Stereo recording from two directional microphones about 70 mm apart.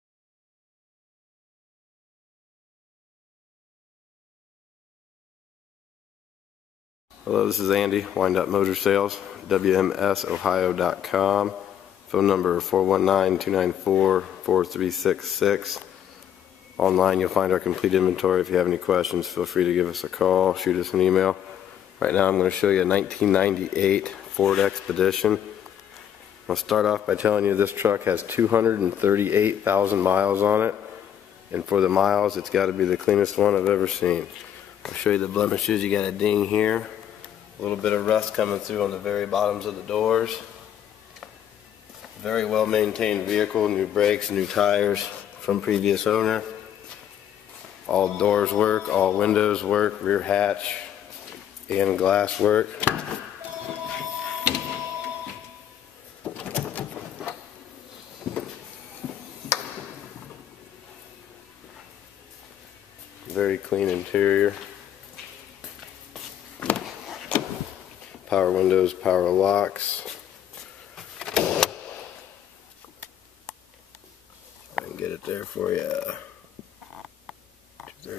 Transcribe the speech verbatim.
Hello, this is Andy, Wind-Up Motor Sales, W M S Ohio dot com. Phone number four one nine, two nine four, four three six six. Online you'll find our complete inventory. If you have any questions, feel free to give us a call, shoot us an email. Right now I'm going to show you a nineteen ninety-eight Ford Expedition. I'll start off by telling you this truck has two hundred thirty-eight thousand miles on it, and for the miles it's got to be the cleanest one I've ever seen. I'll show you the blemishes. You got a ding here, a little bit of rust coming through on the very bottoms of the doors. Very well maintained vehicle, new brakes, new tires from previous owner. All doors work, all windows work, rear hatch and glass work. Very clean interior. Power windows, power locks. I can get it there for you.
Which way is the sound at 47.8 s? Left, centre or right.
Centre.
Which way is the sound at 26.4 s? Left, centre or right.
Centre.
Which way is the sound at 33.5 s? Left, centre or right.
Centre.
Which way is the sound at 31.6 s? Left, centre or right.
Centre.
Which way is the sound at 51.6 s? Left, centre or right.
Centre.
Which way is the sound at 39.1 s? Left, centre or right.
Centre.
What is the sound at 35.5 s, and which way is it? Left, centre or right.
Speech, centre.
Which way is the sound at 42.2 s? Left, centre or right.
Centre.